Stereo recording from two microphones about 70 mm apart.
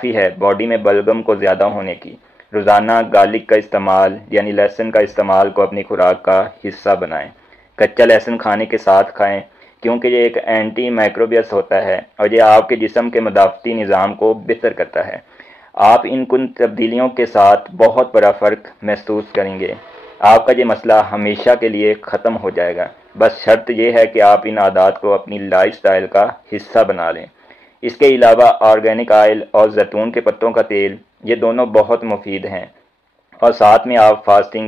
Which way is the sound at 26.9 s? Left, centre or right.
Left.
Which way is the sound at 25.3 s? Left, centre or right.
Left.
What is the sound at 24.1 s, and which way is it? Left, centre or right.
Speech, left.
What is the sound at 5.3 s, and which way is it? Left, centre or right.
Speech, left.